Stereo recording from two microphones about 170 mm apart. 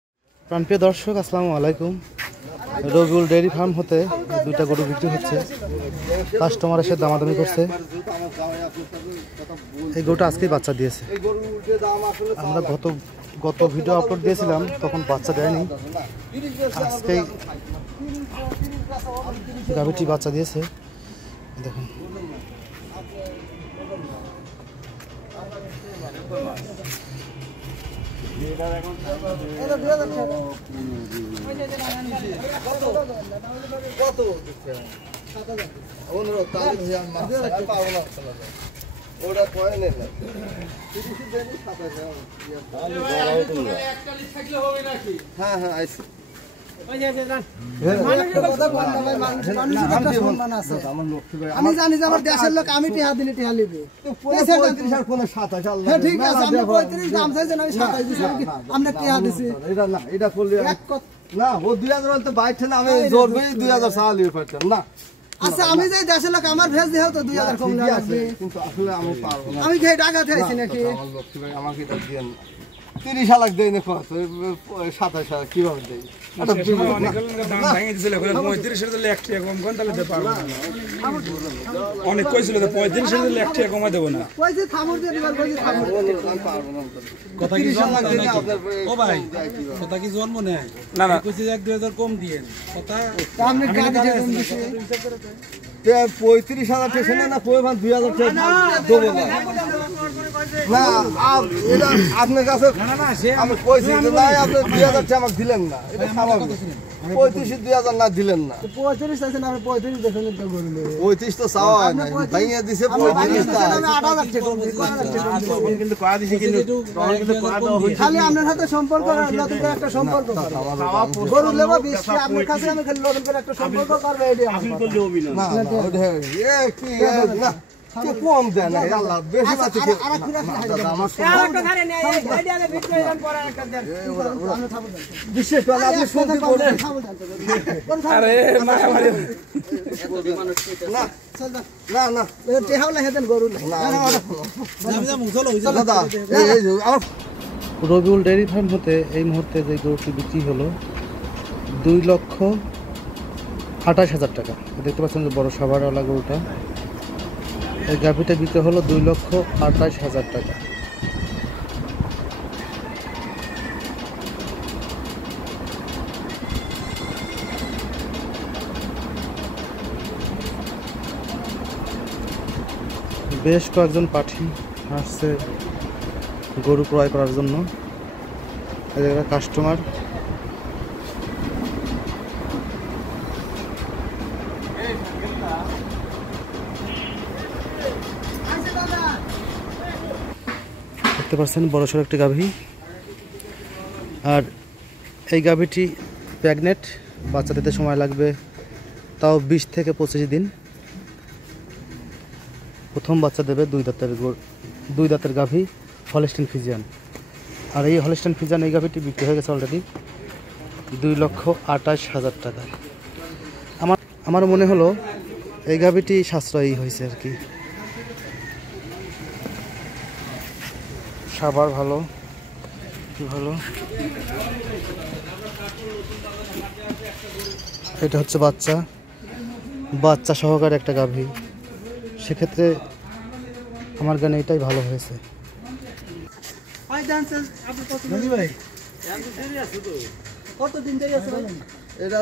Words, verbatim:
প্রিয় দর্শক আসসালামু আলাইকুম। রবিউল ডেয়ারি ফার্ম হতে দুইটা গরু বিক্রি হচ্ছে, কাস্টমার এসে দামাদামি করছে। এই গরুটা আজকেই বাচ্চা দিয়েছে। আমরা গত গত ভিডিও আপলোড দিয়েছিলাম, তখন বাচ্চা দেয়নি। আজকেই গাভীটি বাচ্চা দিয়েছে। দেখুন হ্যাঁ হ্যাঁ আইসি আমি জানি যে আমার দেশের লোক, আমি টিহা দিলে টিহা লিবে। ঠিক আছে, আমি পঁয়ত্রিশ দাম চাইছেন, আমি সাতাইশ দিচ্ছি, আমরা টিহা দিছি। এটা না, এটা করলে না, ও দুই হাজার তো বাইরে না, আমি জোর করে দুই হাজার সাহা লিবে পারতাম না। আচ্ছা, আমি যে দেশের লোক, আমার ভেজ দিয়ে তো দুই হাজার কম লাগবে, কিন্তু আসলে আমি পারবো না। আমি খেয়ে টাকা চাইছি নাকি? আমার লক্ষ্মী ভাই আমাকে এটা দিয়ে তিরিশ লাখ দেয় না, সাতাশ হাজার কিভাবে দেয়? অনেক কইছিল পঁয়ত্রিশ এক টাকা কমা দেবো না। কথা কি ও ভাই, কথা কি জন্ম নেয় না না, কইছি এক দুই হাজার কম দিয়ে কথা। পঁয়ত্রিশ হাজার টেশন না, দুই হাজার দেবো না। এটা আপনার কাছে আমি কইছি আপনি দুই হাজার টাকা আমাকে দিলেন না, এটা পঁয়ত্রিশ দুই হাজার না দিলেন না। পঁয়ত্রিশ চাইছেন, আমি পঁয়ত্রিশ দেখেন, পঁয়ত্রিশ তো চাওয়া হয় না, ভাইয়া দিছে পঁয়ত্রিশ। খালি আপনার সাথে সম্পর্ক, নতুন করে একটা সম্পর্ক গরু নেবো বিশ, আপনার কাছে আমি খালি নতুন করে একটা সম্পর্ক করবো। কম দেয় না, আল্লাহ বেশি আমার বিশেষ করে আপনি শুনতে পারেন না না না গরু না। রবিউল ডেয়ারি ফার্ম হতে এই মুহূর্তে যে গরুটি বিক্রি হলো দুই লক্ষ আঠাশ হাজার টাকা। দেখতে পাচ্ছেন যে বড় সাবারওয়ালা গরুটা, এই গাভীটা বিক্রি হলো দুই লক্ষ আঠাশ হাজার টাকা। বেশ কয়েকজন পাঠি আসছে গরু ক্রয় করার জন্য। এদের কাস্টমার দেখতে পাচ্ছেন বড় সড়ো একটি গাভী, আর এই গাভীটি প্রেগনেন্ট, বাচ্চা দিতে সময় লাগবে তাও বিশ থেকে পঁচিশ দিন। প্রথম বাচ্চা দেবে দুই দাঁতের দুই দাঁতের গাভী হলস্টাইন ফ্রিজিয়ান। আর এই হলস্টাইন ফ্রিজিয়ান এই গাভীটি বিক্রি হয়ে গেছে অলরেডি দুই লক্ষ আঠাশ হাজার টাকায়। আমার আমার মনে হলো এই গাভীটি সাশ্রয়ী হয়েছে আর কি, খাবার ভালো কি ভালো। এটা হচ্ছে বাচ্চা বাচ্চা সহকারে একটা গাভী, সেক্ষেত্রে আমার গানে এটাই ভালো হয়েছে। কতদিন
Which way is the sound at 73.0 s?
25° left (ahead or behind).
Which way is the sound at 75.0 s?
30° left (ahead or behind).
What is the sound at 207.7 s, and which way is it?
Speech, 5° left (ahead or behind).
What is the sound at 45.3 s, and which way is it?
Speech, 55° right (ahead or behind).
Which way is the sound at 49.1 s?
70° left (ahead or behind).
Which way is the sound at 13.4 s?
5° left (ahead or behind).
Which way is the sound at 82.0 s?
55° left (ahead or behind).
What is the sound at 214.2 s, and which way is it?
Speech, 10° right (ahead or behind).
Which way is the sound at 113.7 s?
30° right (ahead or behind).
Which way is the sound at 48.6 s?
50° left (ahead or behind).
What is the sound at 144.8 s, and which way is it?
Speech, 30° right (ahead or behind).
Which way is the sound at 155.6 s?
Centre (ahead or behind).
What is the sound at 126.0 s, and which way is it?
Speech, 30° left (ahead or behind).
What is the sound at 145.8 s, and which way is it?
Speech, 5° right (ahead or behind).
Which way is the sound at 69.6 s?
50° left (ahead or behind).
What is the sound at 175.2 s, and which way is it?
Speech, 10° left (ahead or behind).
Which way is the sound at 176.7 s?
Centre (ahead or behind).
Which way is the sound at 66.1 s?
40° left (ahead or behind).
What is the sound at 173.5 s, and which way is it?
Speech, 5° left (ahead or behind).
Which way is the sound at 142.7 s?
75° left (ahead or behind).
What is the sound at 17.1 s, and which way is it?
Speech, 5° left (ahead or behind).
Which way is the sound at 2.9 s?
Centre (ahead or behind).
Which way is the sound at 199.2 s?
5° left (ahead or behind).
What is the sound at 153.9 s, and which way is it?
Speech, centre (ahead or behind).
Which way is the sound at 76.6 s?
55° left (ahead or behind).